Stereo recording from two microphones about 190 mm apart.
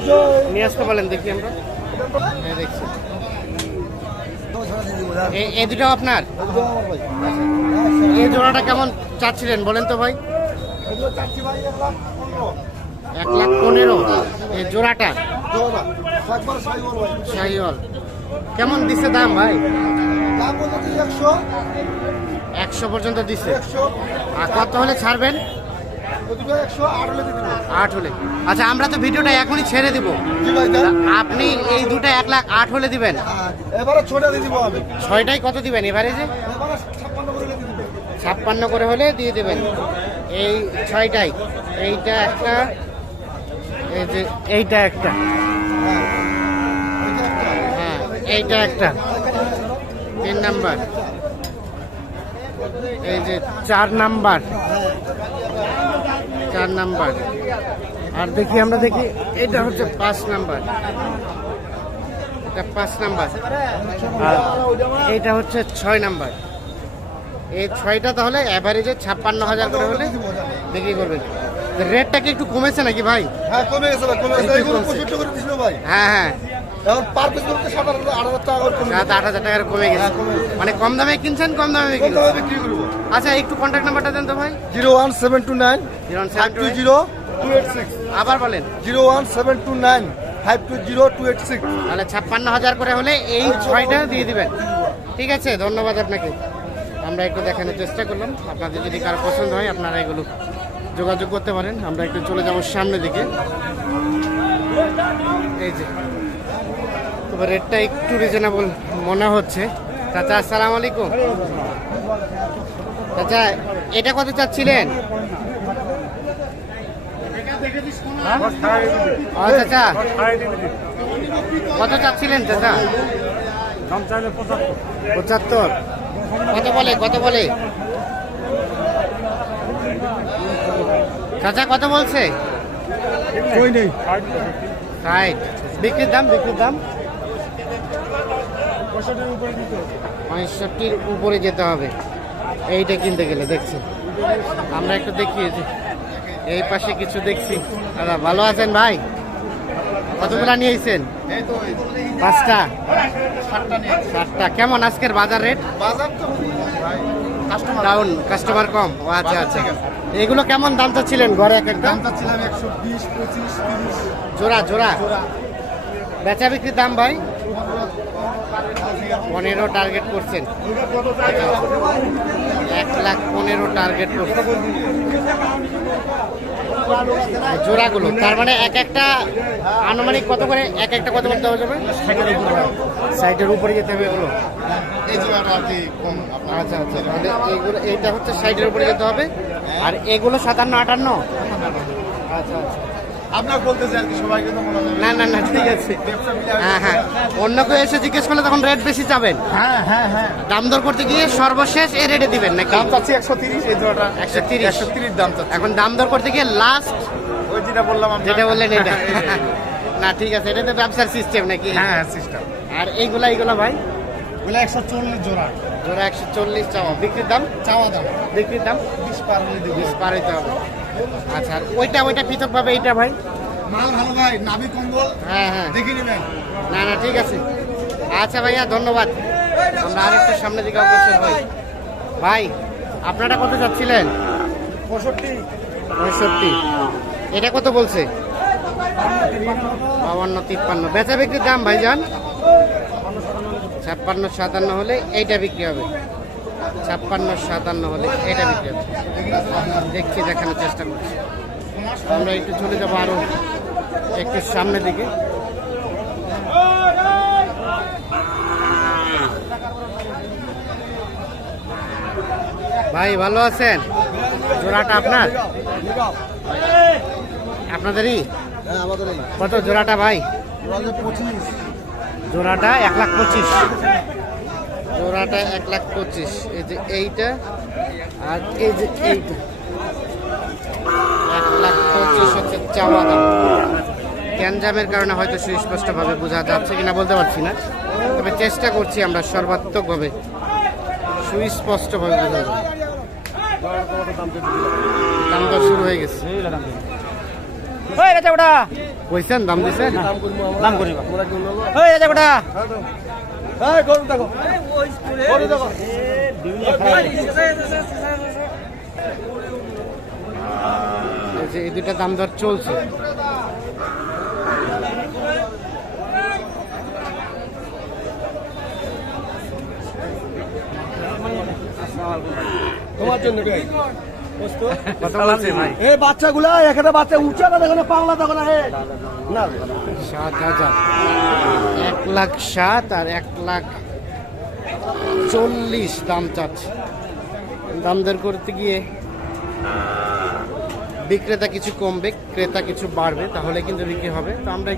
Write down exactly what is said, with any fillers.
নিয়ে আসতে বলেন দেখি আমরা দেখছি। এই দুটো আপনার? এই জোড়াটা কেমন চাচ্ছিলেন বলেন তো ভাই? এক লাখ পনেরো এই জোড়াটা। শাহিওয়াল কেমন দিচ্ছে দাম ভাই? একশো পর্যন্ত দিচ্ছে। আর কত হলে ছাড়বেন? আট হলে। আচ্ছা আমরা তো ভিডিওটা এখনই ছেড়ে দিব, আপনি এই দুটা এক লাখ আট হলে দিবেন? ছয়টাই কত দিবেন এবারে? যে ছাপ্পান্ন করে হলে দিয়ে দেবেন। এই ছয়টাই, এইটা একটা, এই যে এইটা একটা, হ্যাঁ এইটা একটা তিন নাম্বার, এই যে চার নাম্বার, চার নাম্বার, আর দেখি আমরা দেখি এটা হচ্ছে পাঁচ নাম্বার, এটা পাঁচ নাম্বার, আর এইটা হচ্ছে ছয় নাম্বার। এই ছয়টা তাহলে অ্যাভারেজে ছাপ্পান্ন হাজার করে হলে বিক্রি করবেন। রেটটা কি একটু কমেছে নাকি ভাই? হ্যাঁ কমে গেছে ভাই, কমে গেছে। এগুলো পঁচিশ করে দিছিল ভাই। হ্যাঁ হ্যাঁ এখন পার পিস করতে সাত আট হাজার টাকা করে কমে, সাত আট হাজার টাকা কমে গেছে। মানে কম দামে কিনছেন, কম দামে বিক্রি করব। আচ্ছা একটু কন্ট্যাক্ট নাম্বারটা দেন তো ভাই। Zero one seven two nine five two zero two eight six. আবার বলেন। Zero one seven two nine five two zero two eight six. তাহলে ছাপ্পান্ন হাজার করে হলে এই ছয়টা দিয়ে দিবেন। ঠিক আছে, ধন্যবাদ আপনাকে। আমরা একটু দেখানোর চেষ্টা করলাম, আপনাদের যদি কারো পছন্দ হয় আপনারা এগুলো যোগাযোগ করতে পারেন। আমরা একটু চলে যাব সামনের দিকে। এই যে তবে রেটটা একটু রিজনেবল মনে হচ্ছে। চাচা আসসালামু আলাইকুম। চাচা এটা কত চাচ্ছিলেন? চাচা কত চাচ্ছিলেন চাচা? পঁচাত্তর। কত বলে কত বলে চাচা? কত বলছে? ষাট। বিক্রির দাম? বিক্রির দাম পঁয়ষট্টির উপরে যেতে হবে এইটা কিনতে গেলে। দেখছি আমরা একটু দেখিয়েছি এই পাশে কিছু দেখছি। দাদা ভালো আছেন ভাই? কতগুলা নিয়েছেন? পাঁচটা, সাতটা। কেমন আজকের বাজার রেট? ডাউন, কাস্টমার কম। ও আচ্ছা আচ্ছা। এগুলো কেমন দাম চাচ্ছিলেন ঘরে? এক এক দাম চাচ্ছিলাম একশো বিশ, পঁচিশ, তিরিশ জোড়া। জোড়া বেচা বিক্রির দাম ভাই? পনেরো টার্গেট করছেন। এক লাখ পনেরো টার্গেট করছেন জোড়াগুলো। তার মানে এক একটা আনুমানিক কত করে? এক একটা কত করতে হবে? ষাটের উপরে যেতে হবে এগুলো। আচ্ছা আচ্ছা, তাহলে এইগুলো এইটা হচ্ছে ষাটের উপরে যেতে হবে, আর এগুলো সাতান্ন আটান্ন। আচ্ছা আচ্ছা, আপনার বলতেছে আর কি, সবাইকে তো বলা যাবে না। না না ঠিক আছে, হ্যাঁ হ্যাঁ, অন্য কেউ এসে জিজ্ঞেস করলে তখন রেট বেশি চাবেন। হ্যাঁ হ্যাঁ হ্যাঁ, দাম দর করতে গিয়ে সর্বশেষ এই রেটে দিবেন নাকি? দাম চাচ্ছি একশো তিরিশ, এই জোড়াটা একশো তিরিশ একশো তিরিশ দাম চাচ্ছি। এখন দাম দর করতে গিয়ে লাস্ট ওই যেটা বললাম, যেটা বললেন এটা না ঠিক আছে, এটা তো ব্যবসার সিস্টেম নাকি? হ্যাঁ সিস্টেম। আর এইগুলা এইগুলা ভাই ওগুলো একশো চল্লিশ জোড়া, জোড়া একশো চল্লিশ চাওয়া, বিক্রির দাম চাওয়া দাম, বিক্রির দাম বিশ পার হলে বিশ পার হইতে হবে। আচ্ছা, আর ওইটা ওইটা পৃথক ভাবে এইটা ভাই মাল ভালো ভাই, নাভি কম্বল, হ্যাঁ হ্যাঁ দেখে নেবেন। না না ঠিক আছে, আচ্ছা ভাইয়া ধন্যবাদ। আমরা আরেকটু সামনের দিকে অগ্রসর হই। ভাই আপনারা কত চাচ্ছিলেন? পঁয়ষট্টি পঁয়ষট্টি। এটা কত বলছে? বাউান্ন তিপ্পান্ন। বেচা বিক্রির দাম ভাইজান ছাপ্পান্ন সাতান্ন হলে এইটা বিক্রি হবে, ছাপ্পান্ন সাতান্ন হলে এইটা বিক্রি হবে। দেখছি, দেখানোর চেষ্টা করছি। আমরা একটু চলে যাবো আরো একটু সামনের দিকে। ভাই ভালো আছেন? জোড়াটা আপনার? আপনাদেরই? কত জোড়াটা ভাই? জোড়াটা এক লাখ পঁচিশ, জোড়াটা এক লাখ পঁচিশ। এই যে এইটা আর এই যে এইটা এক লাখ পঁচিশ হচ্ছে চাওয়া দাম। গ্যাঞ্জামের কারণে হয়তো সুস্পষ্টভাবে বোঝা যাচ্ছে কিনা বলতে পারছি না, তবে চেষ্টা করছি আমরা সর্বাত্মকভাবে সুস্পষ্টভাবে বোঝা যাবে। দাম তো শুরু হয়ে গেছে। কইছেন দাম দিছেন? দাম করিবা ওই রাজা কোটা এই গরু দেখো, গরু দেখো এই দুইটা দাম দর চলছে। তোমার জন্য বাচ্চাগুলা একটা বাচ্চা উঁচা না দেখো না, পাগলা দেখো না। সাত হাজার, এক লাখ সাত আর এক লাখ চল্লিশ দাম চাচ্ছে। দাম দর করতে গিয়ে বিক্রেতা কিছু কমবে, ক্রেতা কিছু বাড়বে, তাহলে কিন্তু বিক্রি হবে। তো আমরা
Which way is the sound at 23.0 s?
5° right (ahead or behind).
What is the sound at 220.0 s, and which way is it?
Speech, 5° right (ahead or behind).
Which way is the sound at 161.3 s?
15° left (ahead or behind).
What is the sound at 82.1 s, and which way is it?
A man's voice, 10° left (ahead or behind).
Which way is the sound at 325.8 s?
35° left (ahead or behind).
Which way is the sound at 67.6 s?
10° right (ahead or behind).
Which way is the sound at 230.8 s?
60° left (ahead or behind).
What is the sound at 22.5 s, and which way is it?
A man's voice, 5° right (ahead or behind).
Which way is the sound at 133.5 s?
60° right (ahead or behind).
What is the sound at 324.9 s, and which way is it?
Speech, 10° left (ahead or behind).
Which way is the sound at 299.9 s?
20° left (ahead or behind).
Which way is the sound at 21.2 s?
20° right (ahead or behind).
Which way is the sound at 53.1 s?
5° left (ahead or behind).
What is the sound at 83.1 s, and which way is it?
Speech, centre (ahead or behind).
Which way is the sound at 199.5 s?
20° left (ahead or behind).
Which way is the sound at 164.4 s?
5° right (ahead or behind).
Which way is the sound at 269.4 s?
10° left (ahead or behind).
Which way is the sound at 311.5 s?
Centre (ahead or behind).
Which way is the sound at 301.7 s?
Centre (ahead or behind).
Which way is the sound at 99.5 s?
5° left (ahead or behind).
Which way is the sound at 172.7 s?
Centre (ahead or behind).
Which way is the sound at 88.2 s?
5° right (ahead or behind).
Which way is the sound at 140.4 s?
5° right (ahead or behind).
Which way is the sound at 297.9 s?
5° left (ahead or behind).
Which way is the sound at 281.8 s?
30° left (ahead or behind).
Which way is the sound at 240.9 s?
10° right (ahead or behind).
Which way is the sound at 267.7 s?
5° left (ahead or behind).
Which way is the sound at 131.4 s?
Centre (ahead or behind).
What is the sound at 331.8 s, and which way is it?
Speech, 10° left (ahead or behind).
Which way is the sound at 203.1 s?
15° left (ahead or behind).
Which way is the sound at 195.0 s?
Centre (ahead or behind).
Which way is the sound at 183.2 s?
15° right (ahead or behind).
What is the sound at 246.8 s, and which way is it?
Speech, 5° right (ahead or behind).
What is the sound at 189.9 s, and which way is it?
Speech, 10° left (ahead or behind).